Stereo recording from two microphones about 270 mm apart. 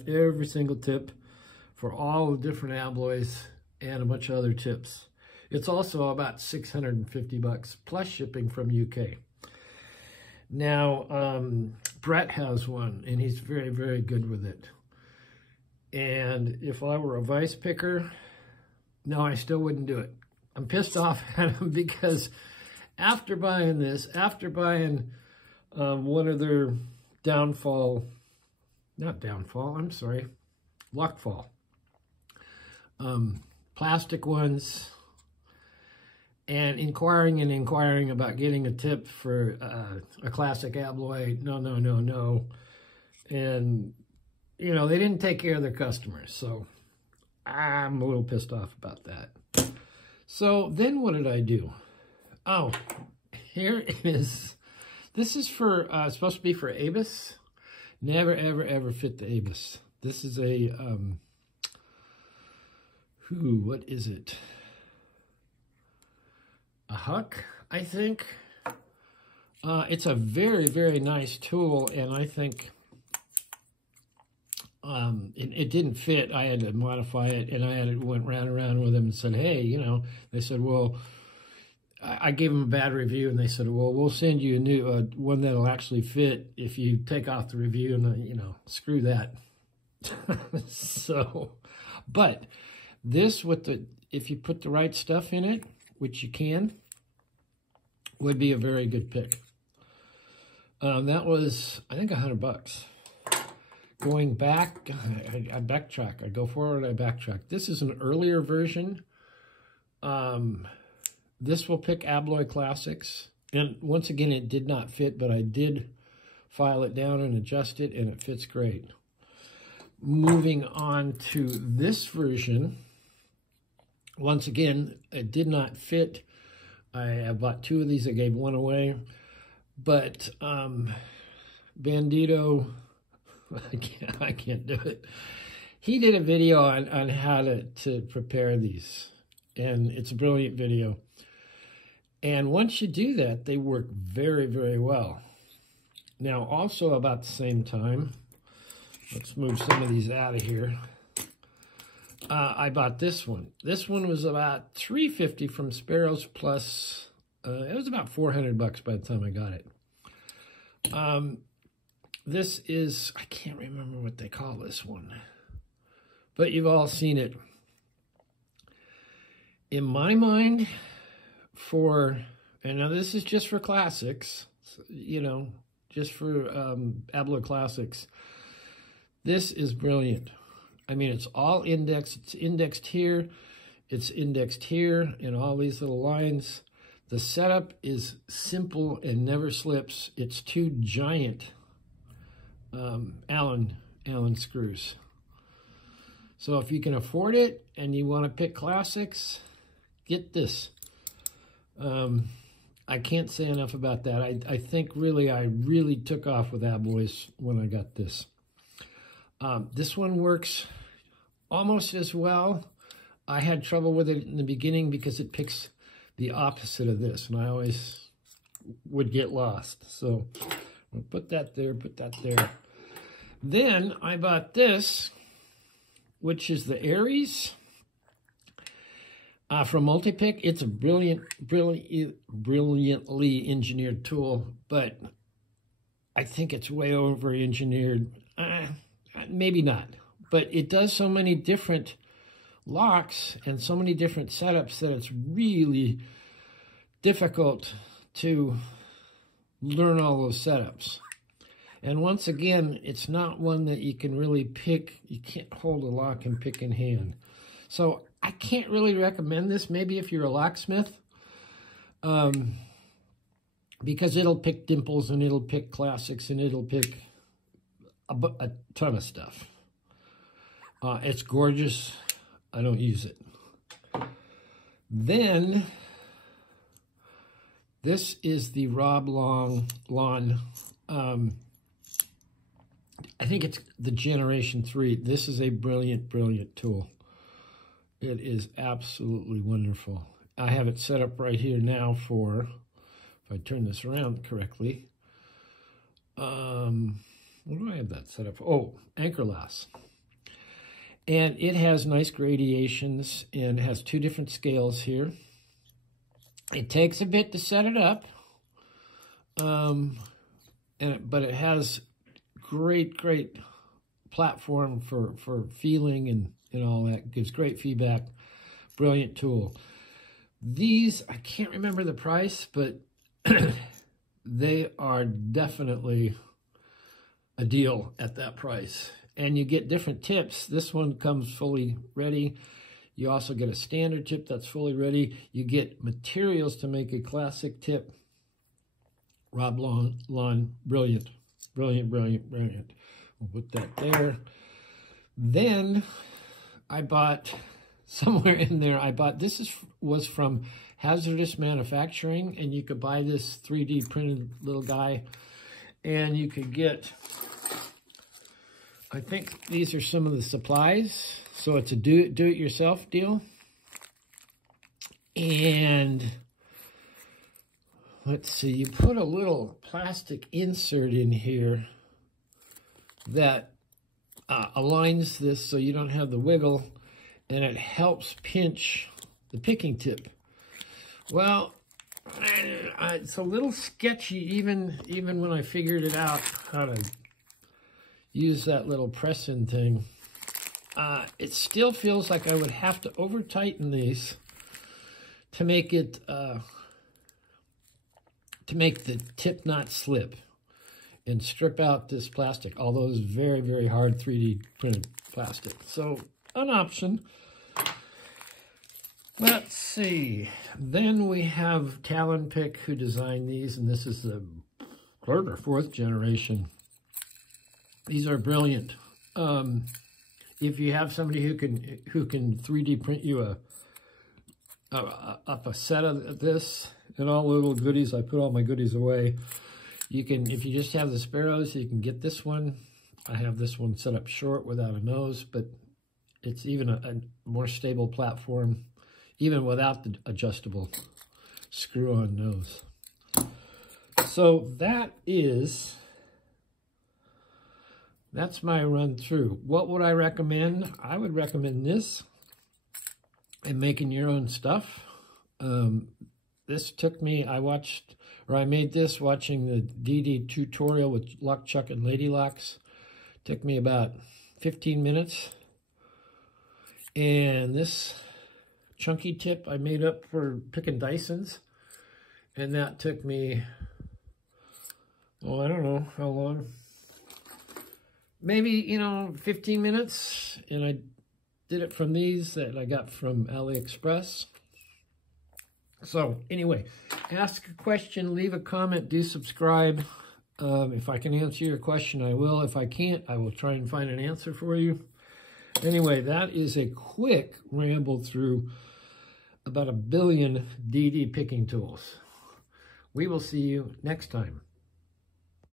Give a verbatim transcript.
every single tip for all the different alloys and a bunch of other tips. It's also about six hundred fifty bucks plus shipping from U K. Now, um, Brett has one, and he's very, very good with it. And if I were a vice picker, no, I still wouldn't do it. I'm pissed off at him because after buying this, after buying um, one of their downfall, not downfall, I'm sorry, Lockfall, um, plastic ones, and inquiring and inquiring about getting a tip for uh, a classic alloy, no, no, no, no. And, you know, they didn't take care of their customers, so I'm a little pissed off about that. So then what did I do? Oh, here is, this is for, uh, supposed to be for Abus. Never, ever, ever fit the Abus. This is a, um, whew, what is it? A Huck, I think. Uh, it's a very, very nice tool, and I think um, it, it didn't fit. I had to modify it, and I had it, went round and around with them and said, hey, you know, they said, well, I, I gave them a bad review, and they said, well, we'll send you a new uh, one that'll actually fit if you take off the review, and, uh, you know, screw that. So, but this with the, if you put the right stuff in it, which you can, would be a very good pick. Um, that was, I think, a hundred bucks. Going back, I, I backtrack. I go forward, I backtrack. This is an earlier version. Um, this will pick Abloy Classics. And once again, it did not fit, but I did file it down and adjust it, and it fits great. Moving on to this version. Once again, it did not fit. I bought two of these. I gave one away. But um, Bandito, I can't, I can't do it. He did a video on, on how to, to prepare these. And it's a brilliant video. And once you do that, they work very, very well. Now, also about the same time, let's move some of these out of here. Uh, I bought this one. This one was about three fifty from Sparrows plus, uh, it was about four hundred bucks by the time I got it. Um, this is, I can't remember what they call this one, but you've all seen it. In my mind, for, and now this is just for classics, you know, just for um, Abloy Classics, this is brilliant. I mean, it's all indexed. It's indexed here. It's indexed here in all these little lines. The setup is simple and never slips. It's two giant um, Allen, Allen screws. So if you can afford it and you want to pick classics, get this. Um, I can't say enough about that. I, I think really, I really took off with Abloys when I got this. Um, this one works almost as well. I had trouble with it in the beginning because it picks the opposite of this, and I always would get lost. So I'll put that there, put that there. Then I bought this, which is the Aries uh, from Multipick. It's a brilliant, brilliant, brilliantly engineered tool, but I think it's way over engineered. Uh, Maybe not, but it does so many different locks and so many different setups that it's really difficult to learn all those setups. And once again, it's not one that you can really pick. You can't hold a lock and pick in hand. So I can't really recommend this, maybe if you're a locksmith, um, because it'll pick dimples and it'll pick classics and it'll pick a, a ton of stuff. Uh, it's gorgeous. I don't use it. Then, this is the Rob Long Lawn. Um, I think it's the Generation three. This is a brilliant, brilliant tool. It is absolutely wonderful. I have it set up right here now for, if I turn this around correctly, um, what do I have that set up for? Oh, anchor lass. And it has nice gradations and has two different scales here. It takes a bit to set it up, um, and but it has great, great platform for, for feeling and, and all that. Gives great feedback. Brilliant tool. These, I can't remember the price, but they are definitely a deal at that price. And you get different tips. This one comes fully ready. You also get a standard tip that's fully ready. You get materials to make a classic tip. Rob Long Lawn, brilliant, brilliant, brilliant, brilliant. We'll put that there. Then I bought, somewhere in there, I bought, this is was from Hazardous Manufacturing, and you could buy this three D printed little guy, and you could get, I think these are some of the supplies. So it's a do, do-it-yourself deal. And let's see, you put a little plastic insert in here that uh, aligns this so you don't have the wiggle, and it helps pinch the picking tip. Well, I, it's a little sketchy even, even when I figured it out how to use that little press-in thing. Uh, it still feels like I would have to over-tighten these to make it, uh, to make the tip not slip and strip out this plastic, although it's very, very hard three D printed plastic. So, an option. Let's see. Then we have Talon Pick, who designed these, and this is the third or fourth generation. These are brilliant. Um, if you have somebody who can who can three D print you a, a, a up a set of this and all the little goodies, I put all my goodies away. You can, if you just have the sparrows, you can get this one. I have this one set up short without a nose, but it's even a, a more stable platform, even without the adjustable screw-on nose. So that is, that's my run through. What would I recommend? I would recommend this and making your own stuff. Um, this took me, I watched, or I made this watching the D D tutorial with Luck Chuck and Lady Locks. Took me about fifteen minutes. And this chunky tip I made up for picking Dysons. And that took me, oh, I don't know how long. Maybe, you know, fifteen minutes. And I did it from these that I got from AliExpress. So, anyway, ask a question, leave a comment, do subscribe. Um, if I can answer your question, I will. If I can't, I will try and find an answer for you. Anyway, that is a quick ramble through about a billion D D picking tools. We will see you next time.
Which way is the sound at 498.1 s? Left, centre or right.
Centre.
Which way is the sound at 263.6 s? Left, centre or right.
Centre.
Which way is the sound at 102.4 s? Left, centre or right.
Centre.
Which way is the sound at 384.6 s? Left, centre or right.
Centre.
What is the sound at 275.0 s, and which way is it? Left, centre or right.
Speech, right.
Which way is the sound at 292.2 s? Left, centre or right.
Right.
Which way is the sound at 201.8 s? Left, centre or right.
Centre.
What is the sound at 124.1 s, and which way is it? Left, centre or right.
A man's voice, right.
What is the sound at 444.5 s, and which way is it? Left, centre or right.
Speech, centre.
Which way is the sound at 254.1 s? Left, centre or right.
Right.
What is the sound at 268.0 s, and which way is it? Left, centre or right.
Speech, centre.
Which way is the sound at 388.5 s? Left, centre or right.
Centre.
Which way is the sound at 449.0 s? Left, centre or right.
Centre.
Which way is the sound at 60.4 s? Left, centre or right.
Right.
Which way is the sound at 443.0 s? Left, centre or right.
Centre.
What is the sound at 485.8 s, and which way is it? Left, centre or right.
Speech, centre.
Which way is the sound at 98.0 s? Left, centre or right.
Centre.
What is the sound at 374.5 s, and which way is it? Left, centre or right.
Speech, centre.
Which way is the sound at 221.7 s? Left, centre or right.
Right.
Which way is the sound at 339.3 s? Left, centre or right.
Centre.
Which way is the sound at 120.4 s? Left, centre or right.
Centre.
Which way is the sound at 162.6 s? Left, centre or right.
Right.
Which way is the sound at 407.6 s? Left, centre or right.
Centre.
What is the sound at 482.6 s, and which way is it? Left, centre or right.
Speech, centre.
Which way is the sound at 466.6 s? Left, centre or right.
Centre.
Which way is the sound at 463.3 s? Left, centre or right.
Centre.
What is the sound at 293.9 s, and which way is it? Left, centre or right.
Speech, right.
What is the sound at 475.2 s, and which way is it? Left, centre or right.
Speech, centre.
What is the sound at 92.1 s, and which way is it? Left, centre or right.
Speech, centre.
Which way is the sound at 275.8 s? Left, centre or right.
Centre.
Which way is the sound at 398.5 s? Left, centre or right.
Right.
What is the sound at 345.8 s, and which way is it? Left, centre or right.
Speech, centre.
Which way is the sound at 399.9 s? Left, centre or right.
Right.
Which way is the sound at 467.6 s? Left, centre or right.
Centre.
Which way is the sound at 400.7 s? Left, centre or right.
Centre.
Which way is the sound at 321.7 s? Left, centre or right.
Centre.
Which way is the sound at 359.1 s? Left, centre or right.
Centre.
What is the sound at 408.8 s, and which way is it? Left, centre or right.
Keys jangling, centre.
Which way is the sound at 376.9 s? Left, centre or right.
Right.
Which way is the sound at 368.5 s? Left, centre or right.
Centre.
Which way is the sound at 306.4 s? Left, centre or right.
Right.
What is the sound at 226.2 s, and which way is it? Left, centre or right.
Speech, right.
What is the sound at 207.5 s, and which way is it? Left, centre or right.
Speech, right.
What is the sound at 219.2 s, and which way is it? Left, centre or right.
Speech, centre.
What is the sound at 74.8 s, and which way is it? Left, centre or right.
A man's voice, centre.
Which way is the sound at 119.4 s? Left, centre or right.
Centre.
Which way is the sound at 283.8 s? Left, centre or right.
Right.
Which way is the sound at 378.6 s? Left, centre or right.
Right.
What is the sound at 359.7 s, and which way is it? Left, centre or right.
Speech, right.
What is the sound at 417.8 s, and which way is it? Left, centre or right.
Speech, centre.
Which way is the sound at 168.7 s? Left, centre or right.
Centre.